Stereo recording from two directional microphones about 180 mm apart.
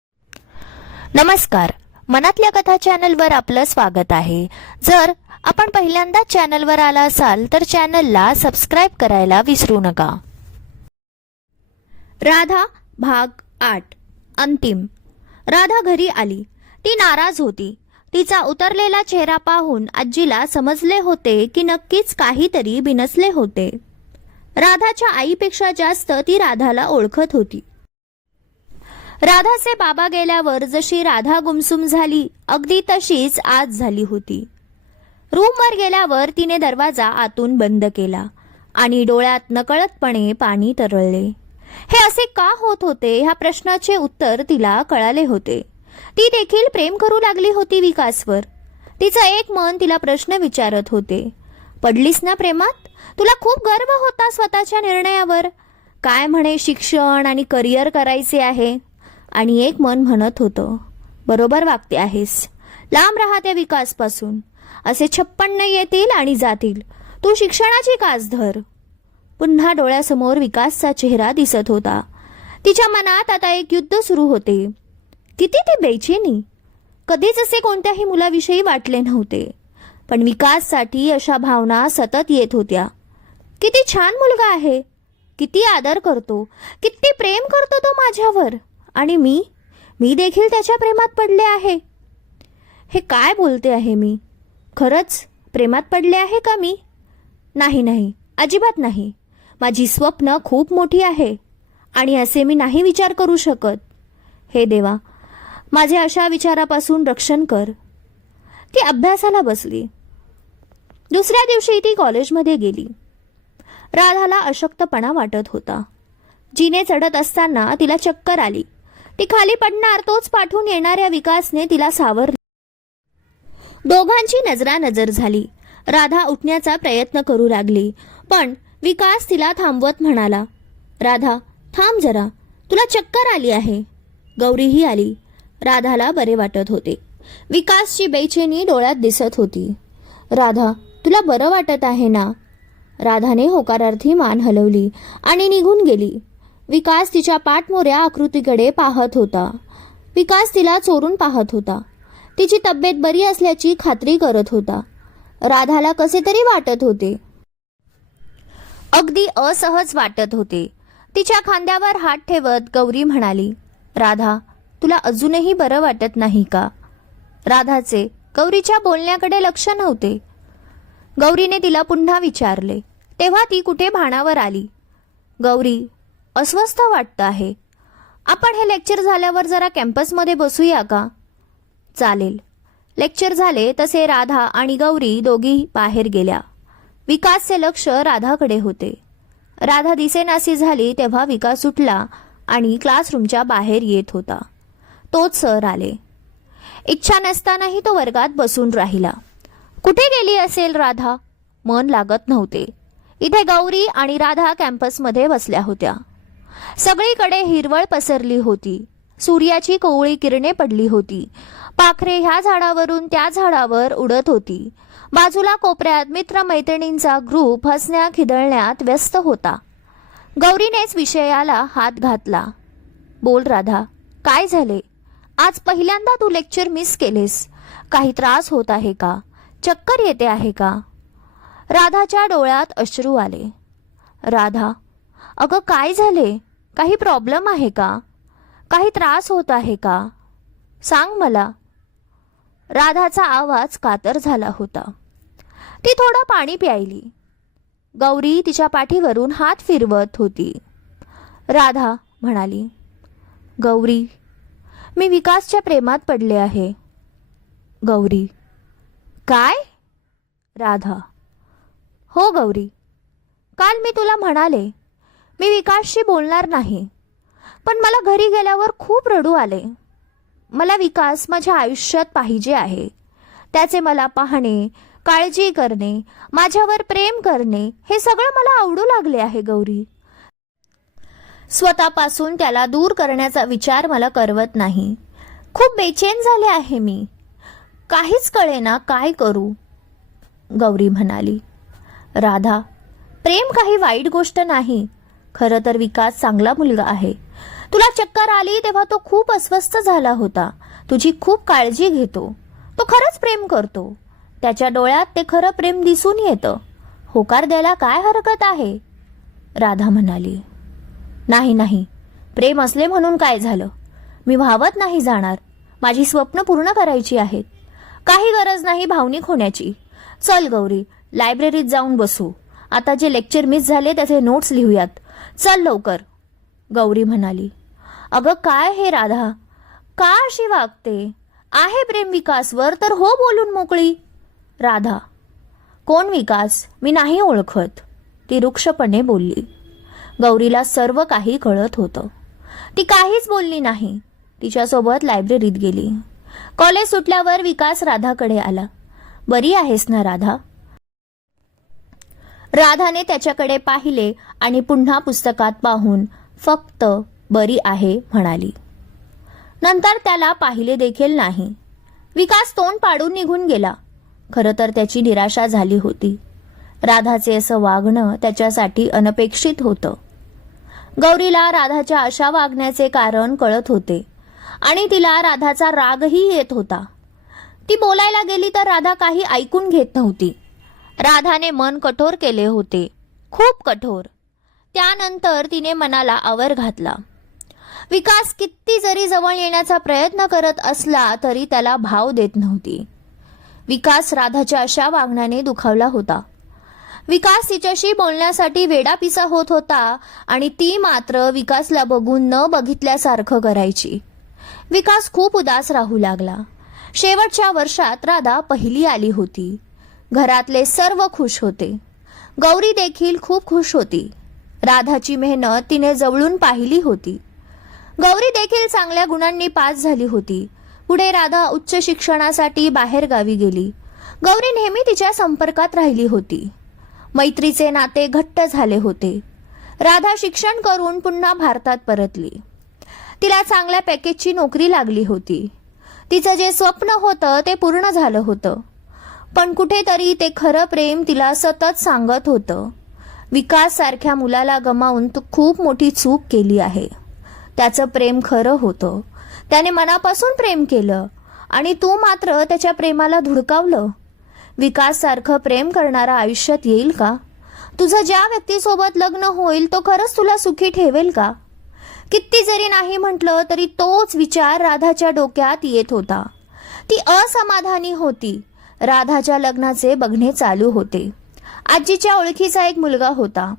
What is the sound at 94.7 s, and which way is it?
A woman's voice, 40° left (ahead or behind).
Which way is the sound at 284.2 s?
35° left (ahead or behind).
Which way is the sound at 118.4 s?
40° left (ahead or behind).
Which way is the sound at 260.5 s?
50° left (ahead or behind).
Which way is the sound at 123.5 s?
30° left (ahead or behind).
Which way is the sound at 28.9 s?
50° left (ahead or behind).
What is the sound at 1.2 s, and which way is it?
A woman's voice, 55° left (ahead or behind).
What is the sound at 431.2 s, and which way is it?
A woman's voice, 40° left (ahead or behind).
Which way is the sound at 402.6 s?
40° left (ahead or behind).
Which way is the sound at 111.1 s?
40° left (ahead or behind).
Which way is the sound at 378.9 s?
30° left (ahead or behind).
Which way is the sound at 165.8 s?
45° left (ahead or behind).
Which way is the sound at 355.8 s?
15° left (ahead or behind).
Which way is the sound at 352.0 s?
25° left (ahead or behind).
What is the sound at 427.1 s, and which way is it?
A woman's voice, 40° left (ahead or behind).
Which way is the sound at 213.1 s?
50° left (ahead or behind).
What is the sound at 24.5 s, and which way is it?
A woman's voice, 45° left (ahead or behind).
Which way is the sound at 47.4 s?
45° left (ahead or behind).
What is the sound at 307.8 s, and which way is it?
A woman's voice, 30° left (ahead or behind).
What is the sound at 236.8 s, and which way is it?
A woman's voice, 50° left (ahead or behind).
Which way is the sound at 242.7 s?
50° left (ahead or behind).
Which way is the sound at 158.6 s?
45° left (ahead or behind).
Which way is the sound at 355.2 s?
25° left (ahead or behind).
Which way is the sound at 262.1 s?
50° left (ahead or behind).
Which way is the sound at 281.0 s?
30° left (ahead or behind).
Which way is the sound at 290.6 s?
35° left (ahead or behind).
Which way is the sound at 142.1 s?
30° left (ahead or behind).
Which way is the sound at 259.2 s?
55° left (ahead or behind).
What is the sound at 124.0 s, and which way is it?
A woman's voice, 35° left (ahead or behind).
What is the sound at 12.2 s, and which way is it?
A woman's voice, 45° left (ahead or behind).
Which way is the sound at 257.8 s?
45° left (ahead or behind).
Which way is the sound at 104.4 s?
40° left (ahead or behind).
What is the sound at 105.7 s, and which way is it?
A woman's voice, 40° left (ahead or behind).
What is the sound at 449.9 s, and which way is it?
A woman's voice, 35° left (ahead or behind).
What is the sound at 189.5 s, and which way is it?
A woman's voice, 45° left (ahead or behind).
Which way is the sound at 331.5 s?
35° left (ahead or behind).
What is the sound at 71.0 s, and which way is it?
A woman's voice, 45° left (ahead or behind).